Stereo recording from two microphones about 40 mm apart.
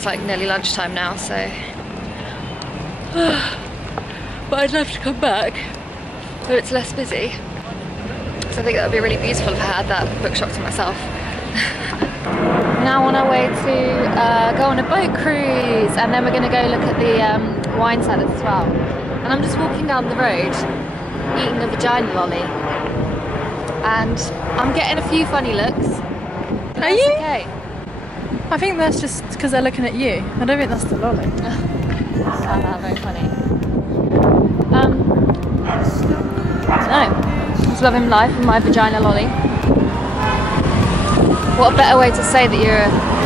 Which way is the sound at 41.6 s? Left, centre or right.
Centre.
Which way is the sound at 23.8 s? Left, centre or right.
Centre.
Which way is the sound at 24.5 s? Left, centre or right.
Centre.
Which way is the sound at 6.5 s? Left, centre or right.
Left.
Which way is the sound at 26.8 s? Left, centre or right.
Centre.